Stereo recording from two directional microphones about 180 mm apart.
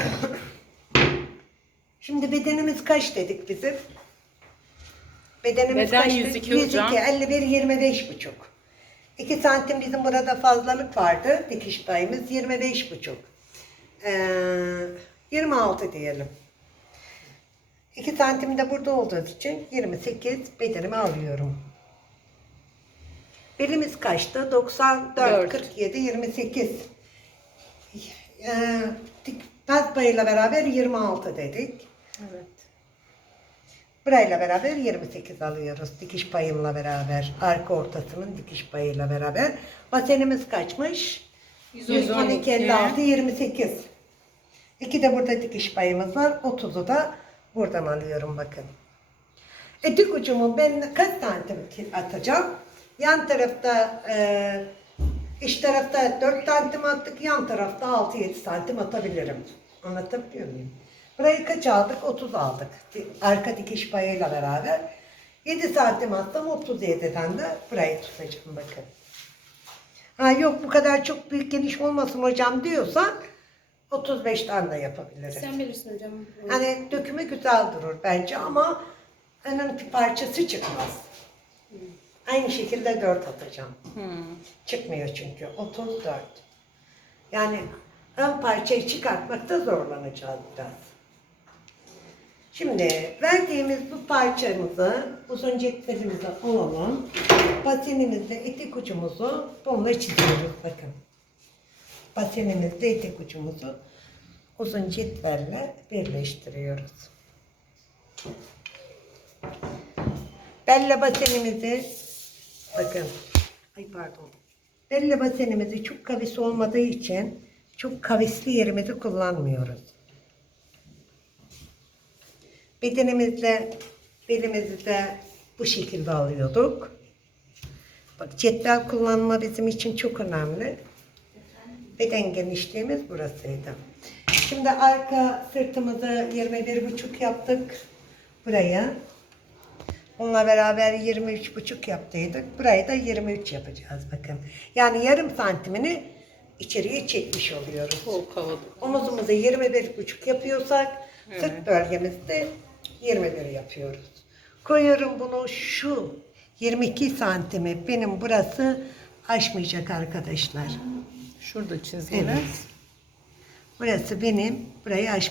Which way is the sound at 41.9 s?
20° left (ahead or behind).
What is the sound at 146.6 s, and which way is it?
A woman's voice, 10° right (ahead or behind).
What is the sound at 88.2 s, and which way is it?
A woman's voice, 10° right (ahead or behind).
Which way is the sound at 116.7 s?
5° right (ahead or behind).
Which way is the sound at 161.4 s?
15° right (ahead or behind).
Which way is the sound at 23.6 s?
10° left (ahead or behind).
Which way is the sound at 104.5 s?
15° left (ahead or behind).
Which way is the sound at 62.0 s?
Centre (ahead or behind).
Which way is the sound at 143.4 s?
10° left (ahead or behind).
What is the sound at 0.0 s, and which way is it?
Cough, 20° left (ahead or behind).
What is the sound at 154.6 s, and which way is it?
A woman's voice, 5° left (ahead or behind).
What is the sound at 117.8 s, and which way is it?
Speech, 5° left (ahead or behind).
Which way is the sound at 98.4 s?
30° left (ahead or behind).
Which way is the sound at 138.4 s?
15° left (ahead or behind).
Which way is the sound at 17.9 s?
5° left (ahead or behind).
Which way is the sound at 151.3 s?
Centre (ahead or behind).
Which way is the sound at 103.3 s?
45° left (ahead or behind).